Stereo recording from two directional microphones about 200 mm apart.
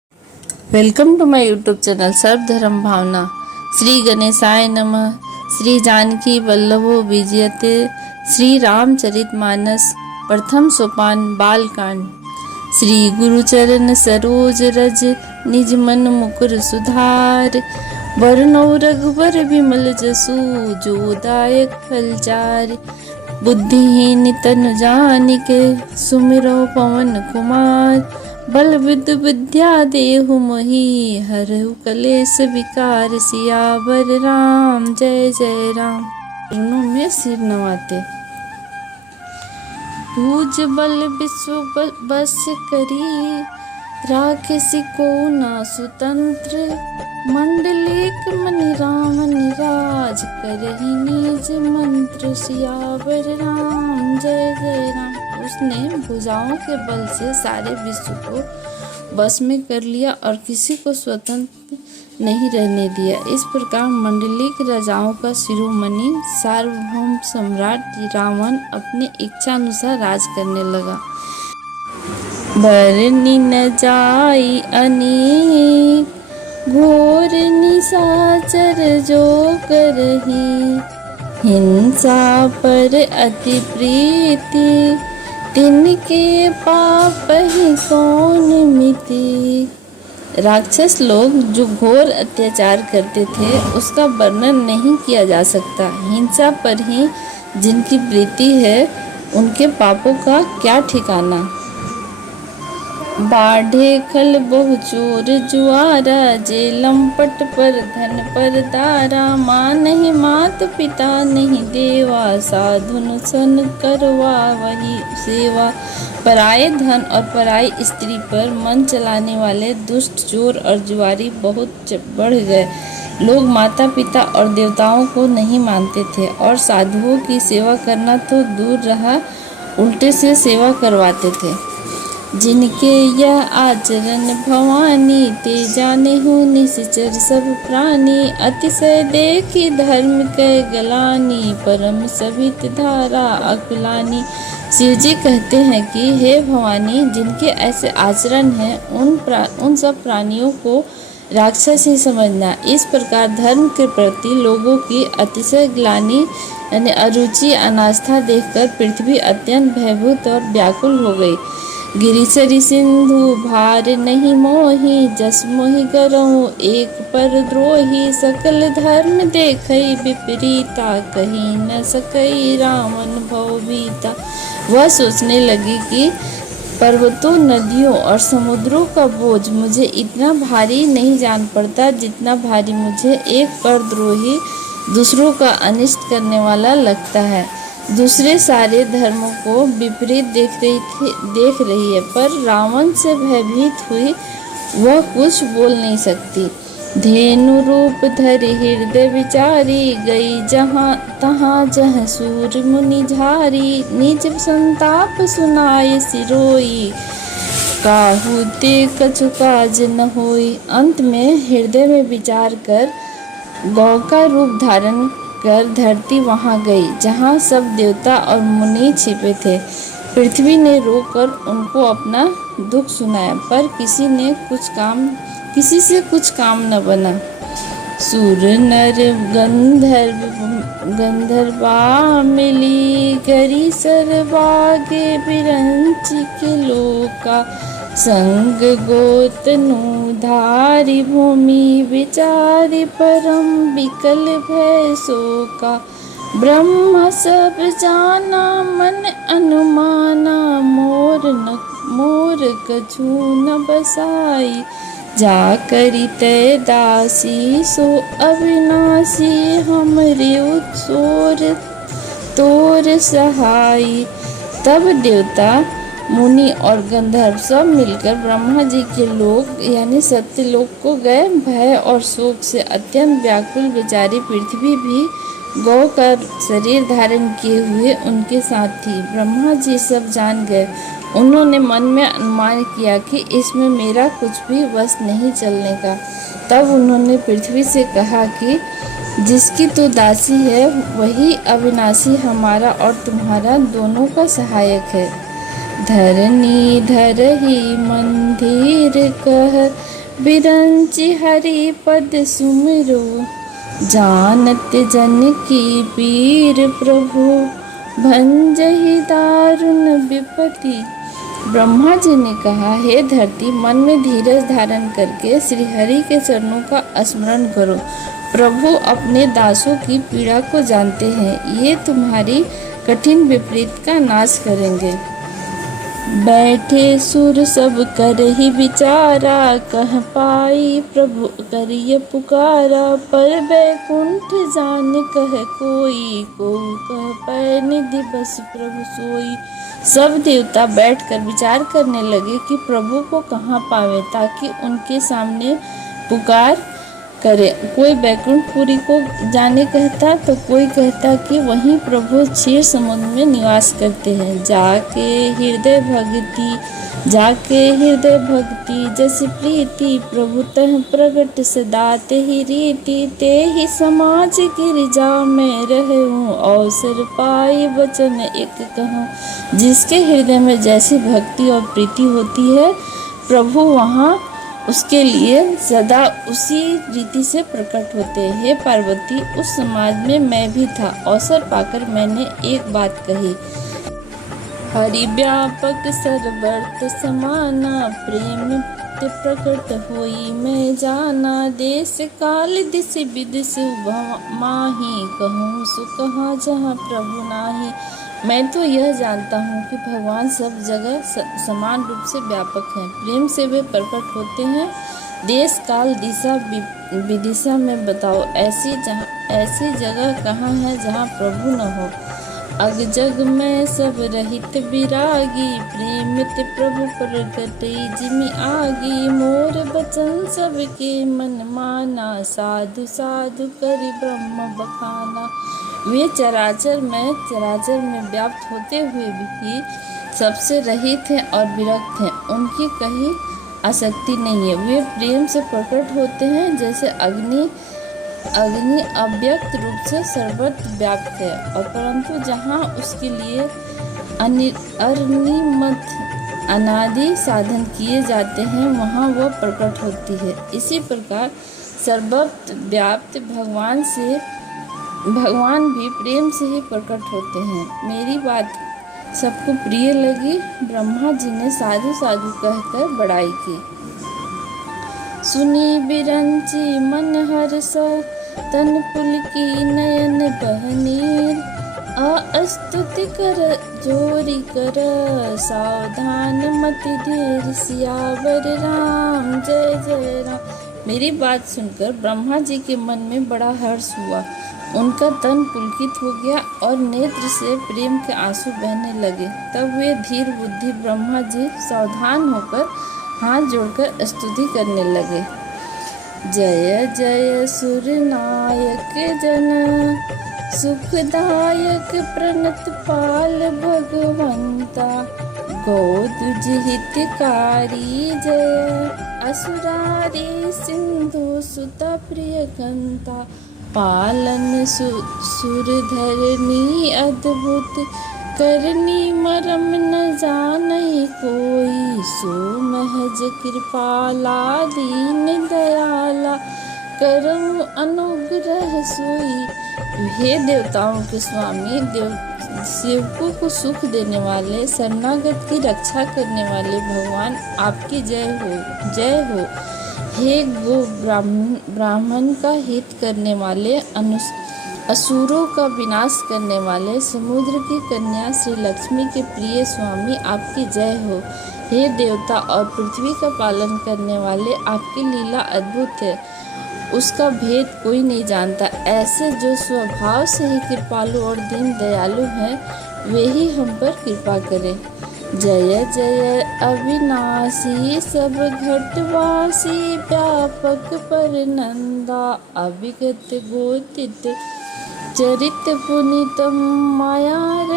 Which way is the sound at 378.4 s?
30° right (ahead or behind).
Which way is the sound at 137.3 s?
35° right (ahead or behind).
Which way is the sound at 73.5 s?
35° right (ahead or behind).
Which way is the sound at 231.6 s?
35° right (ahead or behind).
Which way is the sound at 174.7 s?
35° right (ahead or behind).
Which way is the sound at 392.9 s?
30° right (ahead or behind).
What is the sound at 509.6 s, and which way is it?
Music, 40° right (ahead or behind).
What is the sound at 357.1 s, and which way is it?
Speech, 30° right (ahead or behind).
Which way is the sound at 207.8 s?
35° right (ahead or behind).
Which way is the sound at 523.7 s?
30° right (ahead or behind).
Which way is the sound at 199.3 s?
35° right (ahead or behind).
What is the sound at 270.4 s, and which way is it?
Speech, 35° right (ahead or behind).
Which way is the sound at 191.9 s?
35° right (ahead or behind).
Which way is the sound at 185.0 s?
35° right (ahead or behind).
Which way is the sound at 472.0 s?
35° right (ahead or behind).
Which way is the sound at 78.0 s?
40° right (ahead or behind).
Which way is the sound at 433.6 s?
35° right (ahead or behind).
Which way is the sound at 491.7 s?
40° right (ahead or behind).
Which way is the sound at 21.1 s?
35° right (ahead or behind).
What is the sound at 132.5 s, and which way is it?
Speech, 30° right (ahead or behind).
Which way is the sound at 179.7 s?
35° right (ahead or behind).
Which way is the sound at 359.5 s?
35° right (ahead or behind).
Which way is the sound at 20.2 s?
10° right (ahead or behind).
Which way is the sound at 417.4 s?
35° right (ahead or behind).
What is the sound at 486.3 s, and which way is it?
Speech, 35° right (ahead or behind).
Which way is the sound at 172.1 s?
35° right (ahead or behind).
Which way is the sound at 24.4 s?
35° right (ahead or behind).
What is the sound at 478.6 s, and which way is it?
Speech, 35° right (ahead or behind).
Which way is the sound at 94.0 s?
35° right (ahead or behind).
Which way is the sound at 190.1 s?
35° right (ahead or behind).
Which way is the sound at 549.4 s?
35° right (ahead or behind).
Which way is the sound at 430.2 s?
35° right (ahead or behind).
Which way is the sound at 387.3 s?
30° right (ahead or behind).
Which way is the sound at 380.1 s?
35° right (ahead or behind).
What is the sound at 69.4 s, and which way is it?
Music, 40° right (ahead or behind).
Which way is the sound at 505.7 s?
35° right (ahead or behind).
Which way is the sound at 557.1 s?
30° right (ahead or behind).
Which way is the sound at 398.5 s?
35° right (ahead or behind).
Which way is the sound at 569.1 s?
Centre (ahead or behind).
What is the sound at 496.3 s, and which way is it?
Speech, 40° right (ahead or behind).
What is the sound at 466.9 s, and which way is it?
Speech, 35° right (ahead or behind).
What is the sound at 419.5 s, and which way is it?
Music, 30° right (ahead or behind).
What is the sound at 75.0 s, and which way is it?
Music, 10° right (ahead or behind).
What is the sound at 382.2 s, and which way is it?
Music, 30° right (ahead or behind).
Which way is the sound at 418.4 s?
30° right (ahead or behind).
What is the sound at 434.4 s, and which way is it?
Music, 35° right (ahead or behind).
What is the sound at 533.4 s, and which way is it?
Speech, 30° right (ahead or behind).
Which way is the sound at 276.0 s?
35° right (ahead or behind).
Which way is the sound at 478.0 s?
Centre (ahead or behind).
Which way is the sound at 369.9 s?
30° right (ahead or behind).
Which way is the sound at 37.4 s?
40° right (ahead or behind).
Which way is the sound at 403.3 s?
35° right (ahead or behind).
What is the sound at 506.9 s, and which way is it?
Speech, 40° right (ahead or behind).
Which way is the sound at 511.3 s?
40° right (ahead or behind).